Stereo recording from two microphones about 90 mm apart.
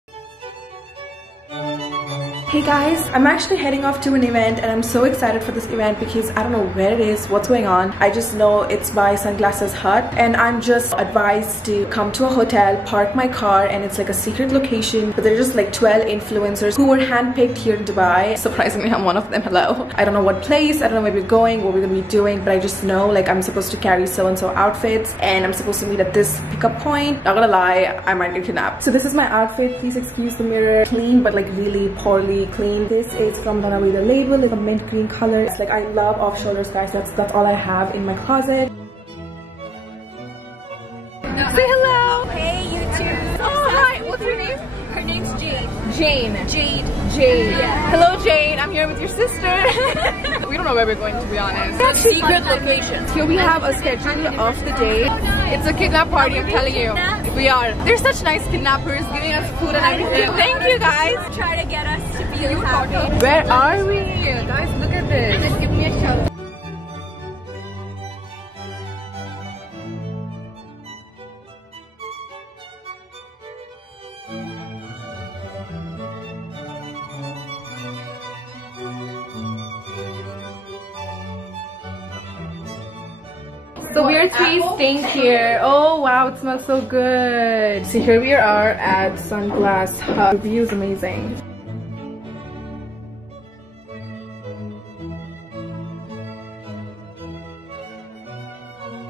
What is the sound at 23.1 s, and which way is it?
A woman's voice, 5° right (ahead or behind).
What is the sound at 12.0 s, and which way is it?
Speech, 20° right (ahead or behind).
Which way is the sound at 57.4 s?
15° left (ahead or behind).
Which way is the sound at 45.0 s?
20° right (ahead or behind).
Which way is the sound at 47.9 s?
5° right (ahead or behind).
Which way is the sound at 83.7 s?
20° right (ahead or behind).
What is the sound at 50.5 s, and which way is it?
Speech, 20° left (ahead or behind).